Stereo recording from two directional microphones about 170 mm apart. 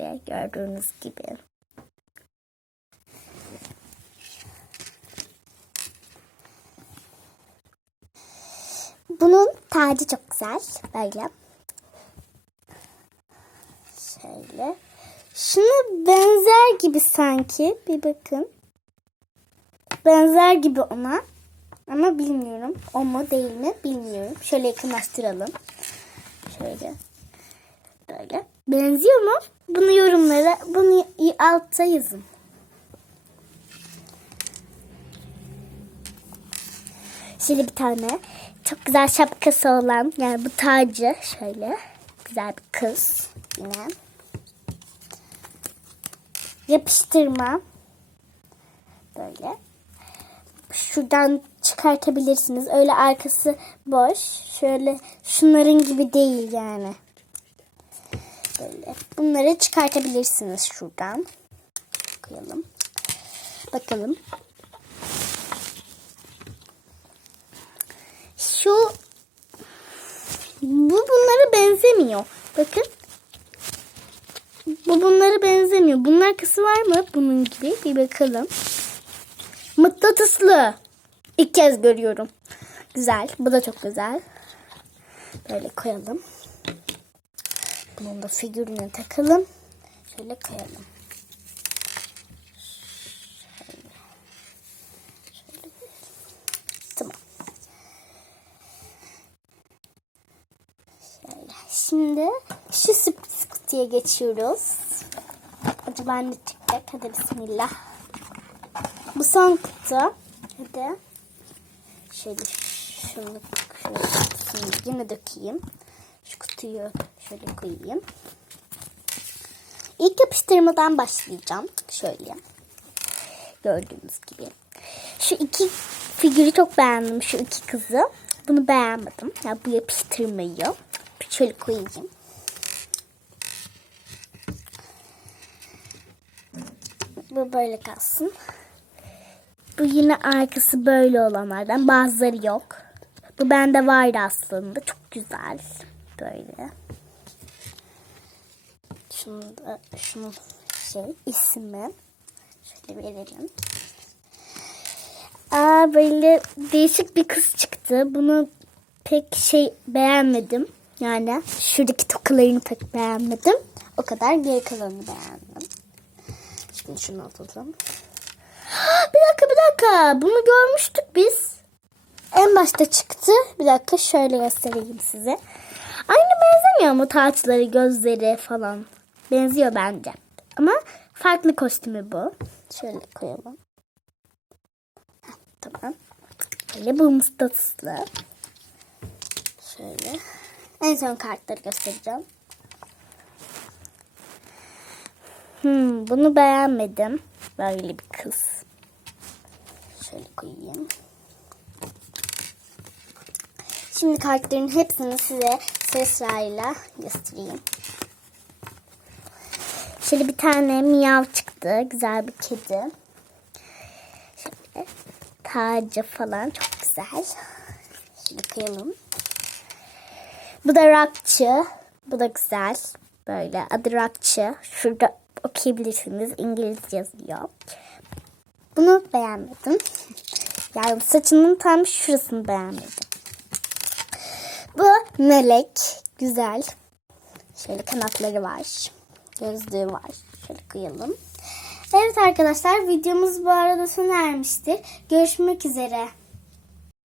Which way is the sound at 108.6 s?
20° left (ahead or behind).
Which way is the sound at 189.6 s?
Centre (ahead or behind).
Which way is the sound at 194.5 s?
Centre (ahead or behind).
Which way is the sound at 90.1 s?
5° left (ahead or behind).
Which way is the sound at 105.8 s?
10° left (ahead or behind).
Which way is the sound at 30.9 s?
5° right (ahead or behind).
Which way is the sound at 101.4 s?
5° left (ahead or behind).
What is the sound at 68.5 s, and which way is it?
A child's voice, 5° left (ahead or behind).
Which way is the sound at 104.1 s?
10° left (ahead or behind).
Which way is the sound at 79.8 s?
10° left (ahead or behind).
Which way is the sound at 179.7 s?
5° left (ahead or behind).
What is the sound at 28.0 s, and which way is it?
Speech, centre (ahead or behind).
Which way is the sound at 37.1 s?
5° left (ahead or behind).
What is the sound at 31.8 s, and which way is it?
A woman's voice, 15° right (ahead or behind).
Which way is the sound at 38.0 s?
Centre (ahead or behind).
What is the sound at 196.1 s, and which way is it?
Speech, centre (ahead or behind).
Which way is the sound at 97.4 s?
65° right (ahead or behind).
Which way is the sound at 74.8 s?
5° left (ahead or behind).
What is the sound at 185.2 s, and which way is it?
Speech, centre (ahead or behind).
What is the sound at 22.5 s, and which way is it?
Speech, 5° left (ahead or behind).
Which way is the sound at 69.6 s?
5° left (ahead or behind).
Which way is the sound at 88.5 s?
Centre (ahead or behind).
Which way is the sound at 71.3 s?
5° left (ahead or behind).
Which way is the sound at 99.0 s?
25° right (ahead or behind).